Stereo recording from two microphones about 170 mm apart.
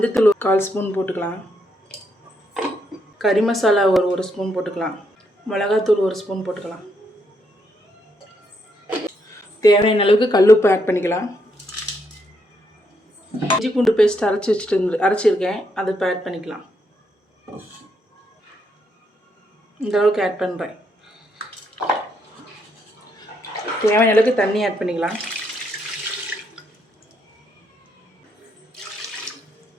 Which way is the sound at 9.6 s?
25° left (ahead or behind).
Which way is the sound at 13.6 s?
Centre (ahead or behind).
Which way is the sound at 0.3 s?
10° left (ahead or behind).